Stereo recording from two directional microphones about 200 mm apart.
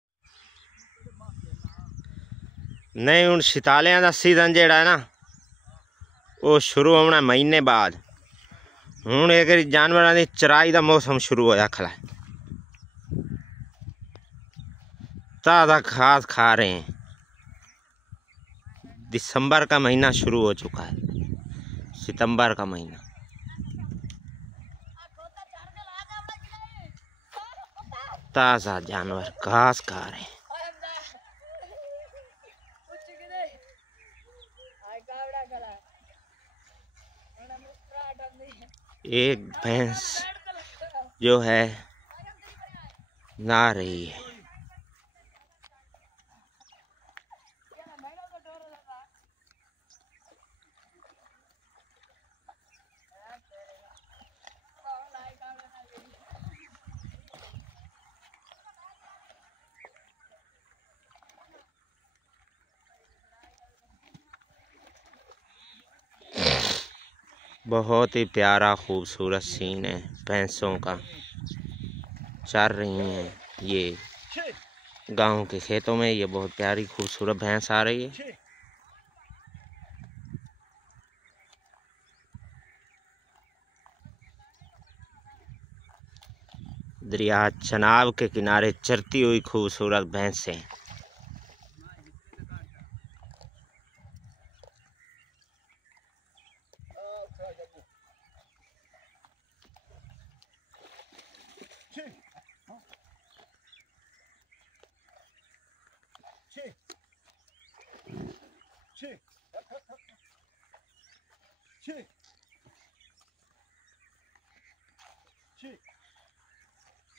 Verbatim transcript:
नहीं हुण सितालियां दा सीजन जेड़ा है ना वो शुरू होना महीने बाद। हुण एक जानवरां दी चराई दा मौसम शुरू होया खला है, ताज़ा घास खा रहे हैं। दिसंबर का महीना शुरू हो चुका है, सितंबर का महीना। ताज़ा जानवर घास खा रहे हैं। एक भैंस जो है नहा रही है। बहुत ही प्यारा खूबसूरत सीन है, भैंसों का चर रही हैं ये गांव के खेतों में। ये बहुत प्यारी खूबसूरत भैंस आ रही है। दरिया चनाब के किनारे चरती हुई खूबसूरत भैंसें।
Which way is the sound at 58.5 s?
50° left (ahead or behind).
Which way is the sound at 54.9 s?
25° right (ahead or behind).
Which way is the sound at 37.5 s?
55° right (ahead or behind).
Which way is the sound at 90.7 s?
40° right (ahead or behind).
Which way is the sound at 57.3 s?
15° right (ahead or behind).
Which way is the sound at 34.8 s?
45° right (ahead or behind).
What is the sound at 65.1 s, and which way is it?
Bird, 55° right (ahead or behind).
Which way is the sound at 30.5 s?
50° right (ahead or behind).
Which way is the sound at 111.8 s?
55° right (ahead or behind).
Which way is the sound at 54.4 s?
40° right (ahead or behind).